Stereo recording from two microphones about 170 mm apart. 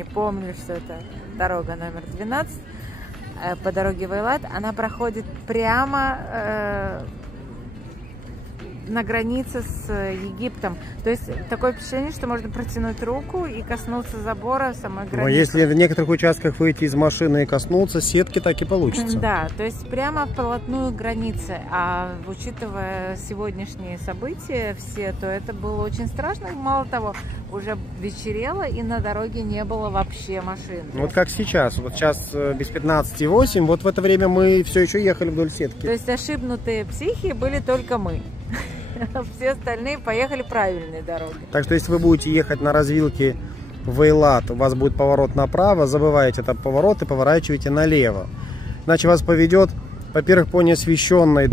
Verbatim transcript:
Помню, что это дорога номер двенадцать. По дороге в Эйлат. Она проходит прямо э, на границе с Египтом. То есть такое впечатление, что можно протянуть руку и коснуться забора самой границы. Но если в некоторых участках выйти из машины и коснуться сетки, так и получится. Да, то есть прямо вплотную к границе. А учитывая сегодняшние события все, то это было очень страшно. Мало того, уже вечерело и на дороге не было вообще машин. Вот как сейчас. Вот сейчас без пятнадцати восемь. Вот в это время мы все еще ехали вдоль сетки. То есть ошибнутые психи были только мы. Все остальные поехали правильной дорогой. Так что если вы будете ехать на развилке в Эйлат, у вас будет поворот направо, забывайте этот поворот и поворачивайте налево. Иначе вас поведет, во-первых, по неосвещенной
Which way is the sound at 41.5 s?
20° left (ahead or behind).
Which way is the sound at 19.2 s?
10° right (ahead or behind).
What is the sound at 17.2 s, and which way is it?
Speech, 15° left (ahead or behind).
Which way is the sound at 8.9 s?
15° right (ahead or behind).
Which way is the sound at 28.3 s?
15° right (ahead or behind).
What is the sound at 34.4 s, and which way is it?
Speech, 25° left (ahead or behind).